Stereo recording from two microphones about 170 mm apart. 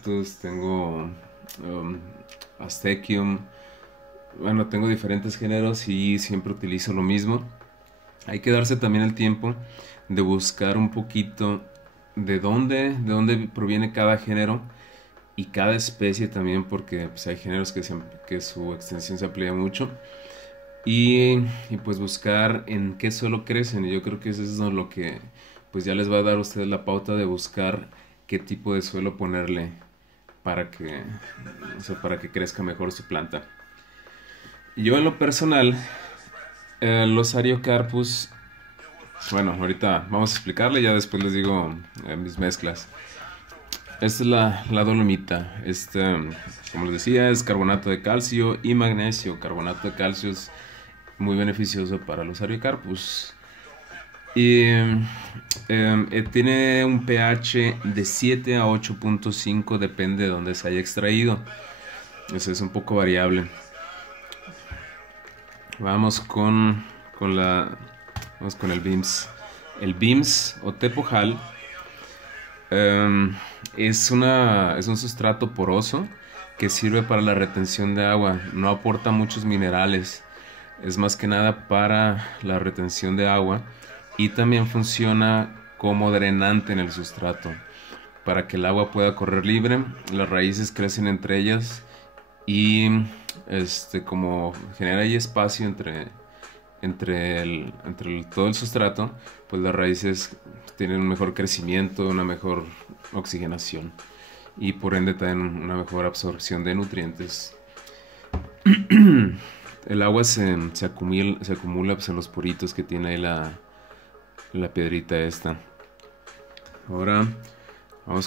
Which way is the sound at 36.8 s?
30° right (ahead or behind).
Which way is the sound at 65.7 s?
55° right (ahead or behind).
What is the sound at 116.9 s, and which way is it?
Speech, 70° right (ahead or behind).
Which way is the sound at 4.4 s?
45° right (ahead or behind).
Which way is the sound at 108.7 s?
55° right (ahead or behind).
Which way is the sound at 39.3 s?
45° right (ahead or behind).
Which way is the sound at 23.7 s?
50° right (ahead or behind).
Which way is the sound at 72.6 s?
55° right (ahead or behind).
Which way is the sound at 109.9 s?
55° right (ahead or behind).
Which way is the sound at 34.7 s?
50° right (ahead or behind).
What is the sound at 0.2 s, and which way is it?
Speech, 55° right (ahead or behind).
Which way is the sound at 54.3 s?
50° right (ahead or behind).